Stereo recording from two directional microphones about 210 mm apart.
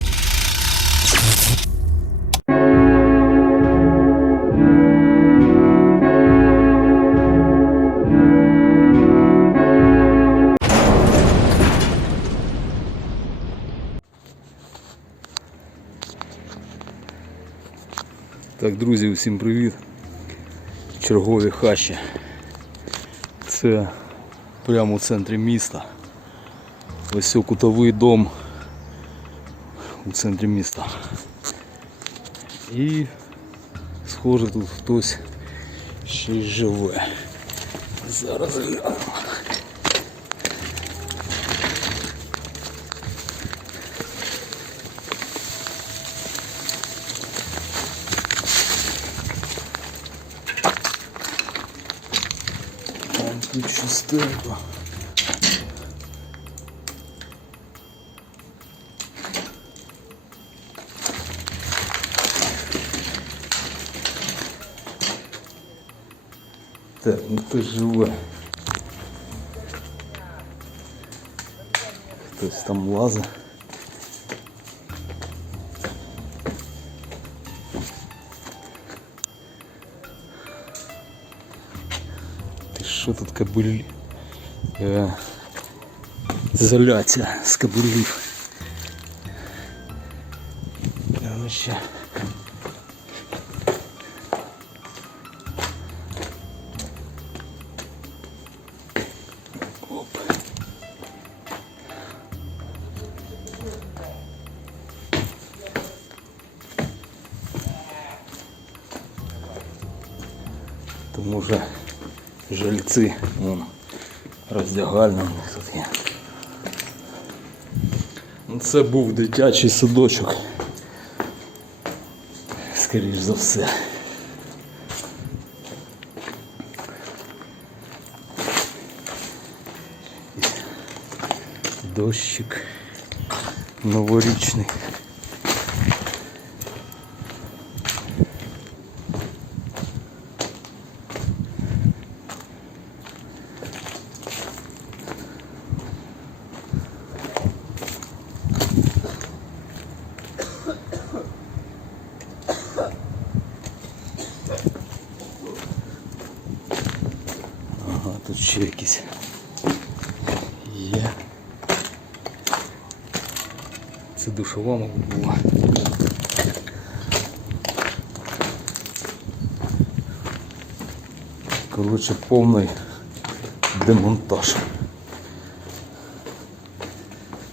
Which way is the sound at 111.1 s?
10° right (ahead or behind).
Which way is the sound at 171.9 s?
15° right (ahead or behind).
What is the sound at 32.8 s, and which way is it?
Speech, 5° left (ahead or behind).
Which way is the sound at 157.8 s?
15° right (ahead or behind).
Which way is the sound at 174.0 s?
15° right (ahead or behind).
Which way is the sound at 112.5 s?
5° right (ahead or behind).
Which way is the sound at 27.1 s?
Centre (ahead or behind).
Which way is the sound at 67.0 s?
15° left (ahead or behind).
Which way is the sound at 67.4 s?
Centre (ahead or behind).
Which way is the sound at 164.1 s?
5° right (ahead or behind).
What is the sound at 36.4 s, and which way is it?
Speech, 30° left (ahead or behind).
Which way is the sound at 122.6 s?
10° right (ahead or behind).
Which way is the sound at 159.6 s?
10° left (ahead or behind).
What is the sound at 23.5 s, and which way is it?
Speech, 5° right (ahead or behind).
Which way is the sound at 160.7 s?
20° right (ahead or behind).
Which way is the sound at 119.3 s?
30° right (ahead or behind).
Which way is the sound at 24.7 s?
5° left (ahead or behind).